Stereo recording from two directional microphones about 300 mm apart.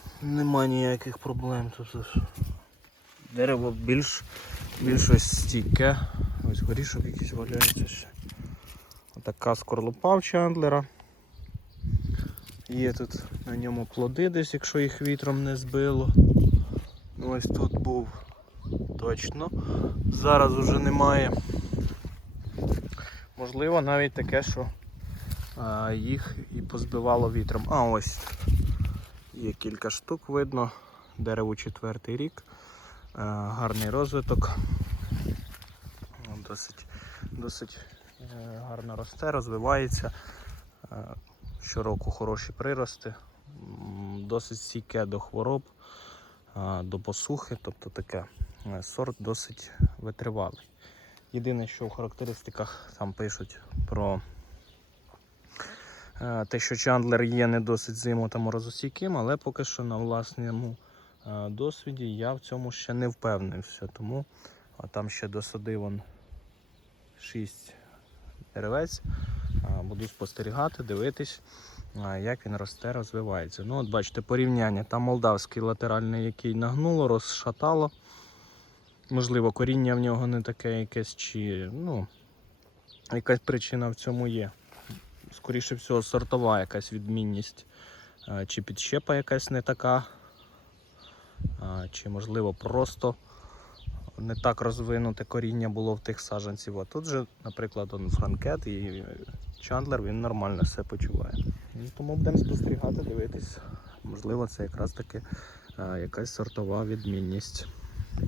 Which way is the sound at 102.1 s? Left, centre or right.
Left.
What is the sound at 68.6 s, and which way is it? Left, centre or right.
Speech, centre.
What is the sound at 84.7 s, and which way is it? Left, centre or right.
Dog, centre.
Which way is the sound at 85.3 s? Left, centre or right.
Left.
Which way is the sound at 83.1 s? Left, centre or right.
Centre.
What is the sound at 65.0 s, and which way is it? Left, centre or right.
Speech, centre.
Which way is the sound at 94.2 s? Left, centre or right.
Centre.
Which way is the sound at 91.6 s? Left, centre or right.
Centre.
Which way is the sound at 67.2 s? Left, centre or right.
Centre.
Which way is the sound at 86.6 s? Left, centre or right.
Centre.